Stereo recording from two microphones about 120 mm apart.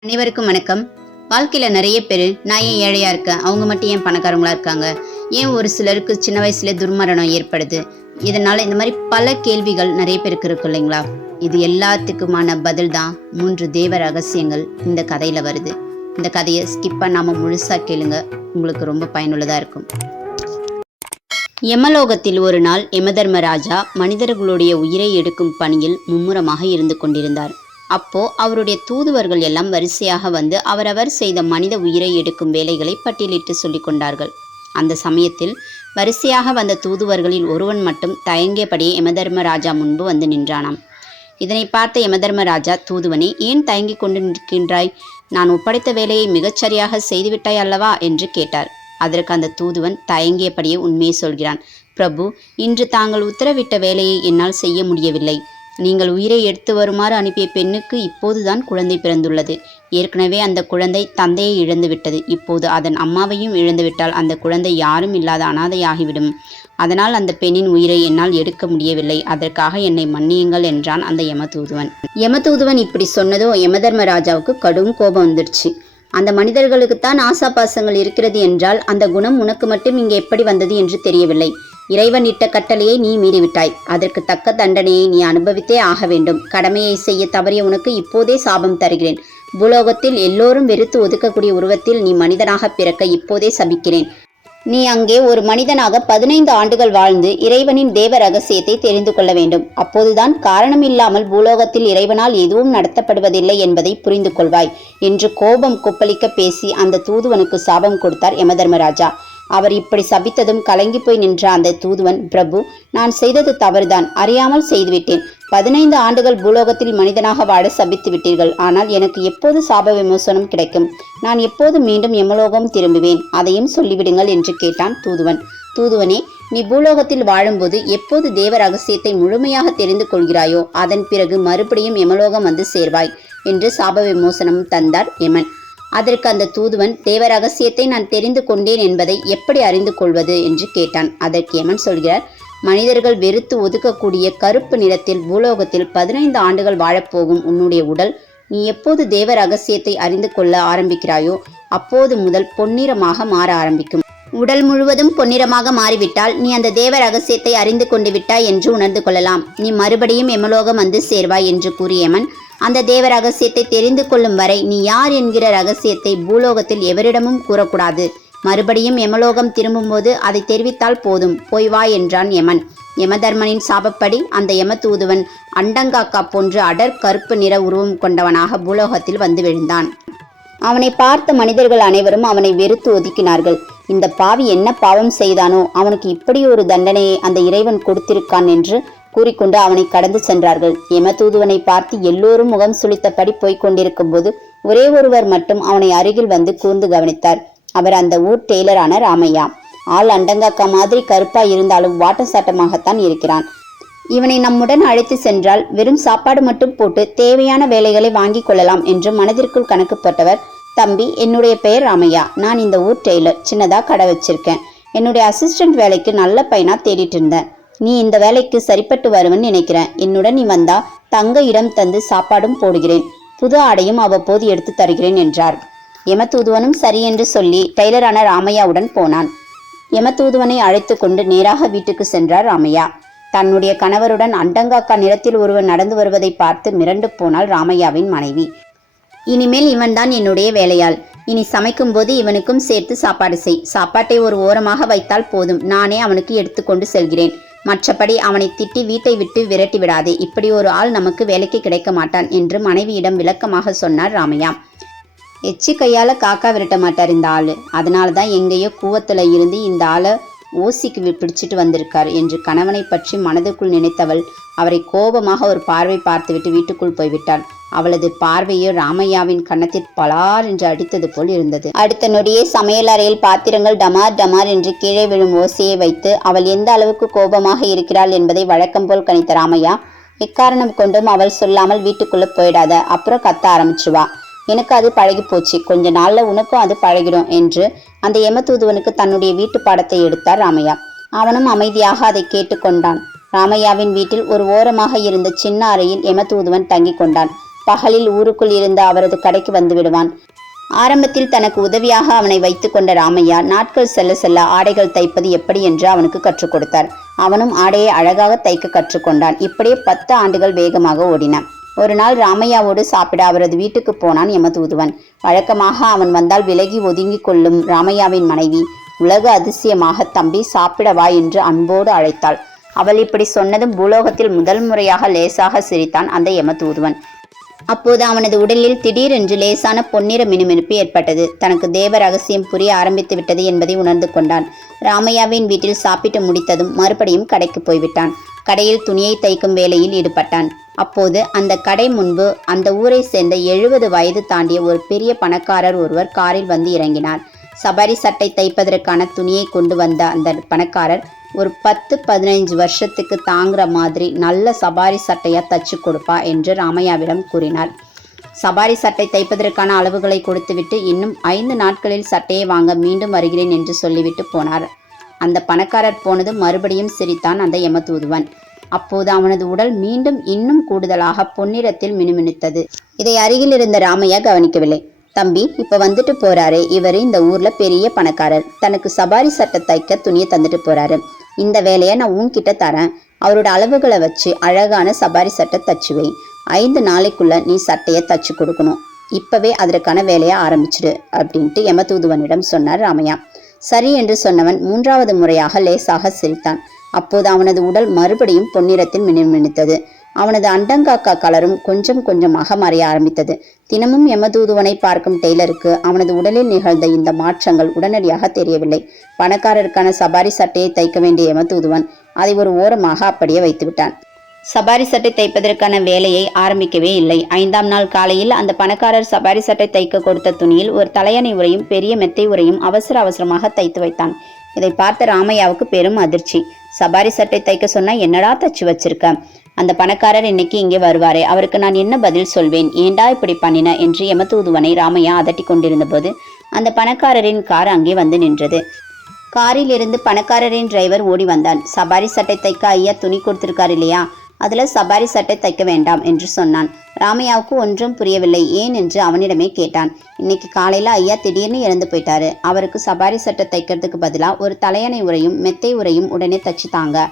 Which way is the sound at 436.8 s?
55° left (ahead or behind).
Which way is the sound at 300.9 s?
5° right (ahead or behind).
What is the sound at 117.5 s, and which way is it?
A woman's voice, 10° left (ahead or behind).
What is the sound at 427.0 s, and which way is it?
Speech, 5° right (ahead or behind).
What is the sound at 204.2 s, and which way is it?
A woman's voice, 5° left (ahead or behind).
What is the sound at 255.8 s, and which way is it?
Speech, 30° left (ahead or behind).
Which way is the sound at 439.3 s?
20° left (ahead or behind).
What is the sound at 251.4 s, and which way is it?
Speech, 30° left (ahead or behind).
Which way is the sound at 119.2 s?
35° left (ahead or behind).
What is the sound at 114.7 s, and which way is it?
A woman's voice, 5° left (ahead or behind).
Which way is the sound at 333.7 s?
25° left (ahead or behind).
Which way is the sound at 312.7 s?
40° left (ahead or behind).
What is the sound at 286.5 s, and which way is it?
Speech, 15° left (ahead or behind).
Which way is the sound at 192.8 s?
40° left (ahead or behind).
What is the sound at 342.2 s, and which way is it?
A woman's voice, 25° left (ahead or behind).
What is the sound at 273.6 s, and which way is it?
Speech, 20° left (ahead or behind).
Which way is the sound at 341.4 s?
Centre (ahead or behind).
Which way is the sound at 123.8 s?
20° left (ahead or behind).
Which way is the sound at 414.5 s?
70° left (ahead or behind).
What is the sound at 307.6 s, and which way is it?
Speech, 10° left (ahead or behind).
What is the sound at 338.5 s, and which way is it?
Speech, centre (ahead or behind).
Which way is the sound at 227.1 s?
80° left.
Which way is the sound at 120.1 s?
30° left (ahead or behind).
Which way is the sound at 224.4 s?
5° left (ahead or behind).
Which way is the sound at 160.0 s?
20° left (ahead or behind).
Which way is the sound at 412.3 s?
25° left (ahead or behind).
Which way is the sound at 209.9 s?
35° left (ahead or behind).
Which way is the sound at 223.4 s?
35° left (ahead or behind).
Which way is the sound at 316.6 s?
Centre (ahead or behind).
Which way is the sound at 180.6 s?
10° left (ahead or behind).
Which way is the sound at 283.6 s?
Centre (ahead or behind).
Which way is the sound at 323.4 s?
5° right (ahead or behind).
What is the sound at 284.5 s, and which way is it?
Speech, 10° left (ahead or behind).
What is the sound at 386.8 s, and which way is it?
A woman's voice, 25° left (ahead or behind).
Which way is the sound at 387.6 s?
25° left (ahead or behind).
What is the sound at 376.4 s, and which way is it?
A woman's voice, 30° left (ahead or behind).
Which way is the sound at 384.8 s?
Centre (ahead or behind).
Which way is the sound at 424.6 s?
5° left (ahead or behind).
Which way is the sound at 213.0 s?
5° left (ahead or behind).